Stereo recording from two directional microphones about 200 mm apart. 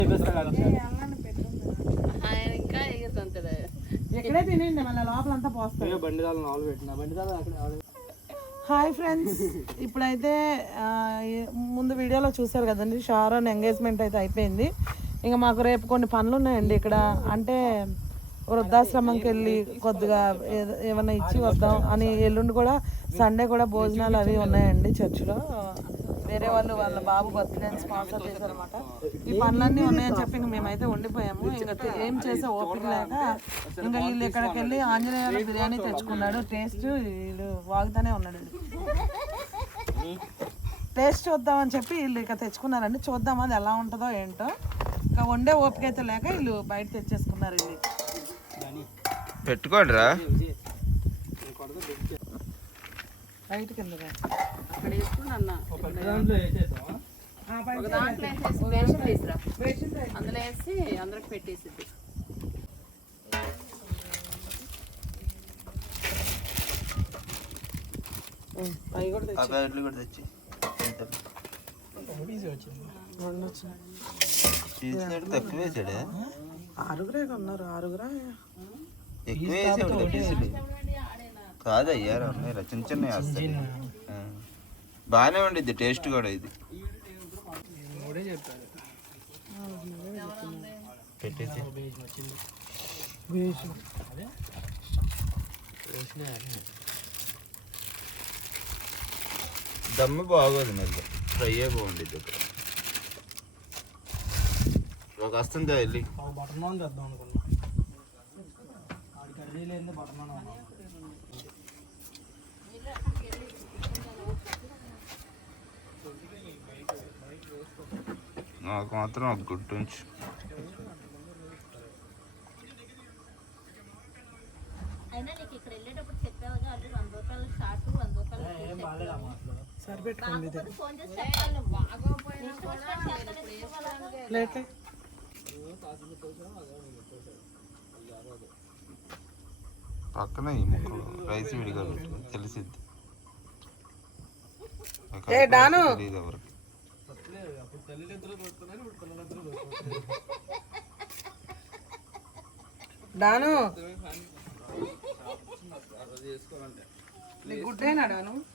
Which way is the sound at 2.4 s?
5° right (ahead or behind).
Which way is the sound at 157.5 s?
50° right (ahead or behind).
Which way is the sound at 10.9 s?
40° right (ahead or behind).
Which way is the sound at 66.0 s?
35° right (ahead or behind).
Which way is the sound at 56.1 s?
50° right (ahead or behind).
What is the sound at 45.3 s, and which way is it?
Speech, 35° right (ahead or behind).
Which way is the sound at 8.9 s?
5° right (ahead or behind).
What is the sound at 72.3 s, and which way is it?
Speech, 35° right (ahead or behind).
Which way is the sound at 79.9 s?
40° right (ahead or behind).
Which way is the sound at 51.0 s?
30° left (ahead or behind).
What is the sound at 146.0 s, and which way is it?
A man's voice, centre (ahead or behind).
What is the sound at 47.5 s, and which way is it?
Dishes, centre (ahead or behind).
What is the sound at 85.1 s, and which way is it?
Speech, 5° left (ahead or behind).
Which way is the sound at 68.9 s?
25° left (ahead or behind).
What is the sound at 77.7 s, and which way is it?
Speech, 20° left (ahead or behind).